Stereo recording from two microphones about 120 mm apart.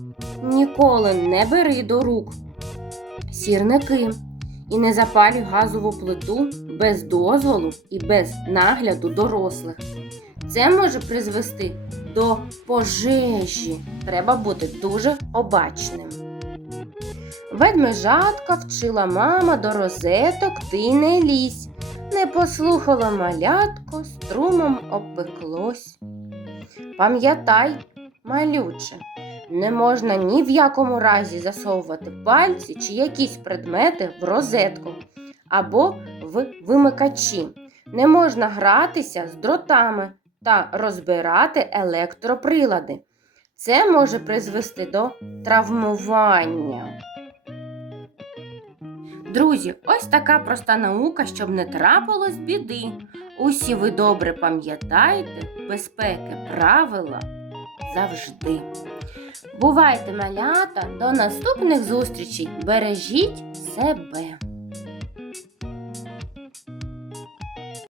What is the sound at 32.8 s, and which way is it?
A woman's voice, 20° right (ahead or behind).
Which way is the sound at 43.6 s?
25° right (ahead or behind).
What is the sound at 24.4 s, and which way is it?
Speech, centre (ahead or behind).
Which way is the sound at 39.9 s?
25° right (ahead or behind).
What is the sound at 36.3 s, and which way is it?
A woman's voice, 20° right (ahead or behind).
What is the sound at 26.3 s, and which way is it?
Music, centre (ahead or behind).